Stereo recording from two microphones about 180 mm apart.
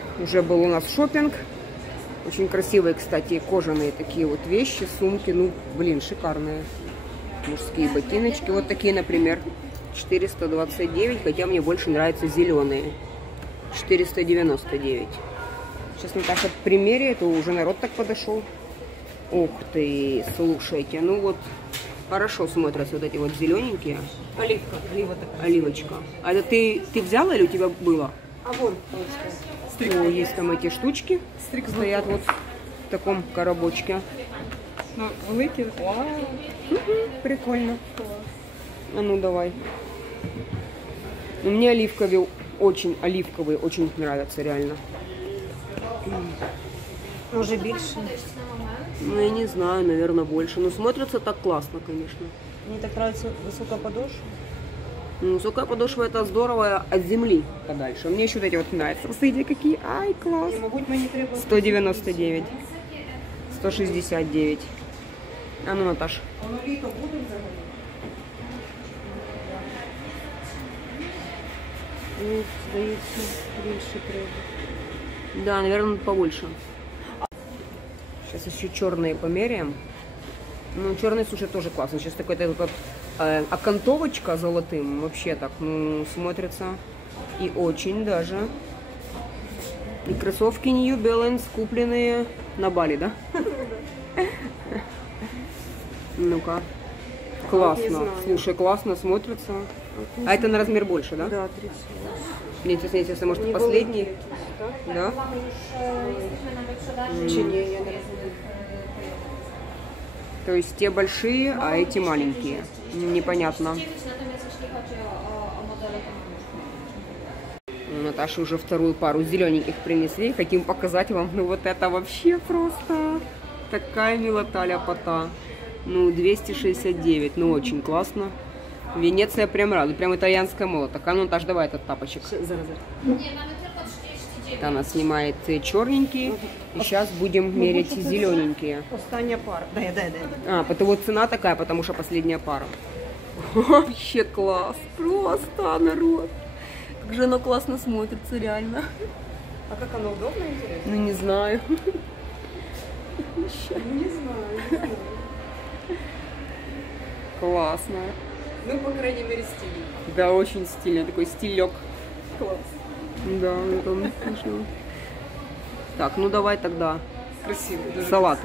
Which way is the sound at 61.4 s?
5° left (ahead or behind).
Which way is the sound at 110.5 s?
10° left (ahead or behind).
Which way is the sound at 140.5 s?
10° left (ahead or behind).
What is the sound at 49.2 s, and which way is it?
Speech, 5° left (ahead or behind).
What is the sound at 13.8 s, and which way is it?
Speech, 20° left (ahead or behind).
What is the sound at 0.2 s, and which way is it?
Speech, 20° left (ahead or behind).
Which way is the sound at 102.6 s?
Centre (ahead or behind).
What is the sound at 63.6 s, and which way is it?
Speech, centre (ahead or behind).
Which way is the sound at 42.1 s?
10° left (ahead or behind).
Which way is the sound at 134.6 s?
5° left (ahead or behind).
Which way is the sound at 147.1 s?
5° left (ahead or behind).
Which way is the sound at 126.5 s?
5° left (ahead or behind).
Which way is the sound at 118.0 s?
Centre (ahead or behind).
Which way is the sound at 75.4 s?
5° right (ahead or behind).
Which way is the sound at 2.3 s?
10° left (ahead or behind).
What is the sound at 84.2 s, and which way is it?
Speech, 5° left (ahead or behind).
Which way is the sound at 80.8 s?
10° left (ahead or behind).